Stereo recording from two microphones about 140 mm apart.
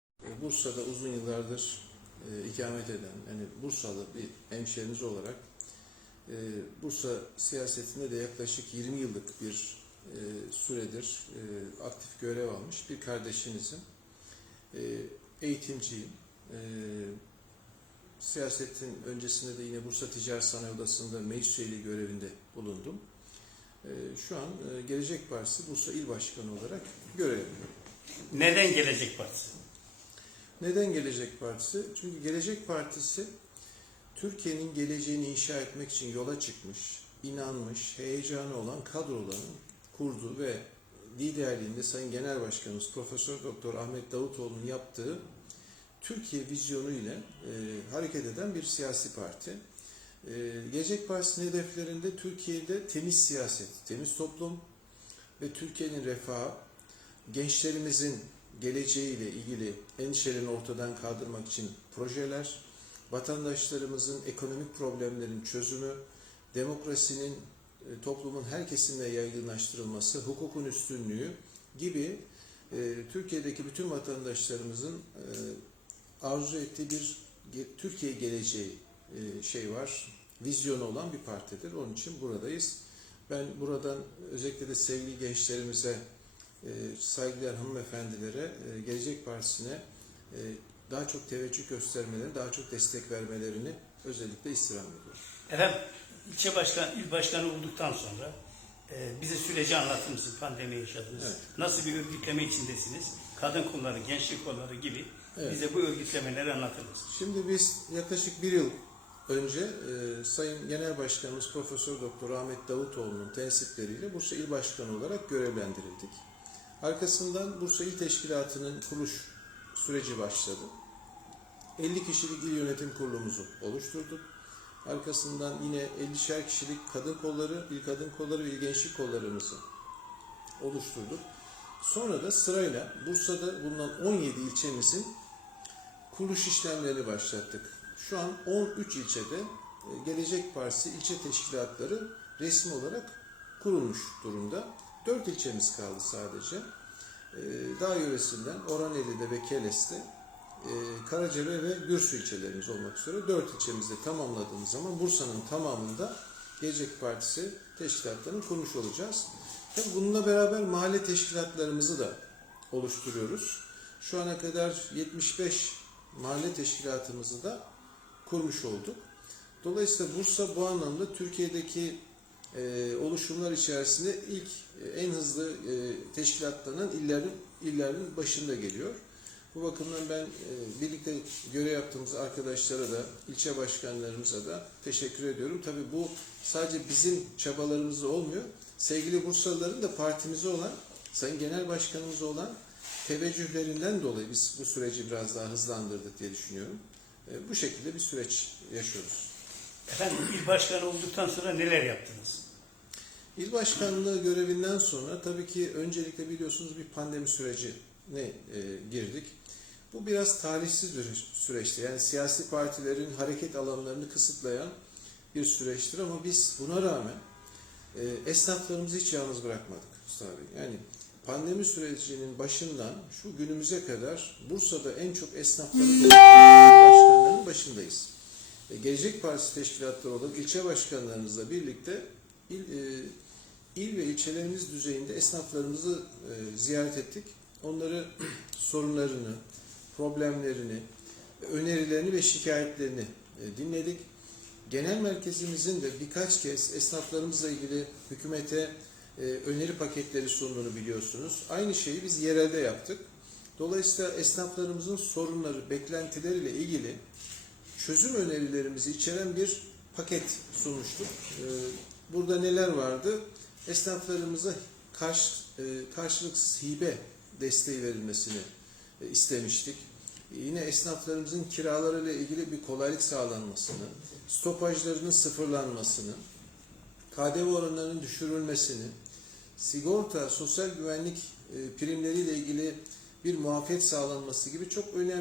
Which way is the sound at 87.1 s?
5° right (ahead or behind).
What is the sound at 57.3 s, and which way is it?
Speech, 35° left (ahead or behind).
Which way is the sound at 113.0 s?
10° right (ahead or behind).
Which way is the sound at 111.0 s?
35° left (ahead or behind).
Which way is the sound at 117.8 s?
Centre (ahead or behind).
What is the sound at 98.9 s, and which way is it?
A man's voice, 15° right (ahead or behind).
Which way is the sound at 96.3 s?
15° right (ahead or behind).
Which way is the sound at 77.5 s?
Centre (ahead or behind).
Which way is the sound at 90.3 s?
5° right (ahead or behind).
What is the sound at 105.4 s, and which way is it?
A man's voice, 15° right (ahead or behind).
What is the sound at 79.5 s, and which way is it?
Speech, 5° right (ahead or behind).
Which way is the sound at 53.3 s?
Centre (ahead or behind).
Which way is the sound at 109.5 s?
5° right (ahead or behind).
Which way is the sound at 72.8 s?
5° right (ahead or behind).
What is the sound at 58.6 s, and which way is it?
A man's voice, 5° right (ahead or behind).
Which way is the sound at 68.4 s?
Centre (ahead or behind).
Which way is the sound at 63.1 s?
5° right (ahead or behind).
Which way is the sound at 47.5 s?
5° right (ahead or behind).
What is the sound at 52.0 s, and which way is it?
Speech, 35° left (ahead or behind).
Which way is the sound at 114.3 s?
5° right (ahead or behind).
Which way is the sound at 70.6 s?
5° right (ahead or behind).